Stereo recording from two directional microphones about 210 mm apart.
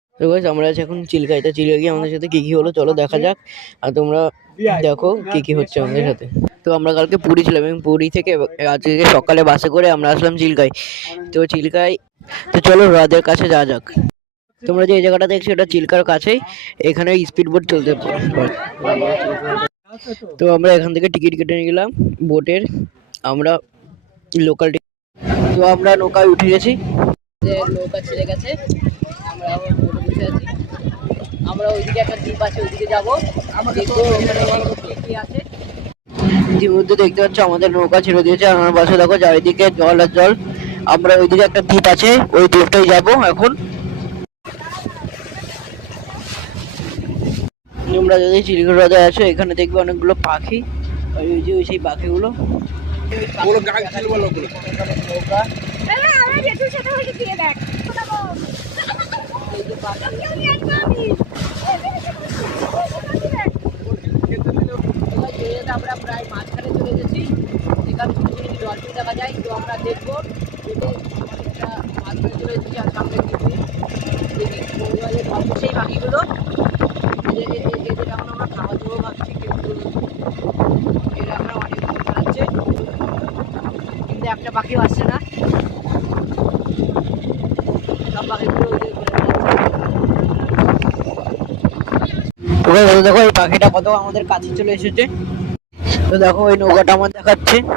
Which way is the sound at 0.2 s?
40° right (ahead or behind).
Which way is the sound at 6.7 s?
50° right (ahead or behind).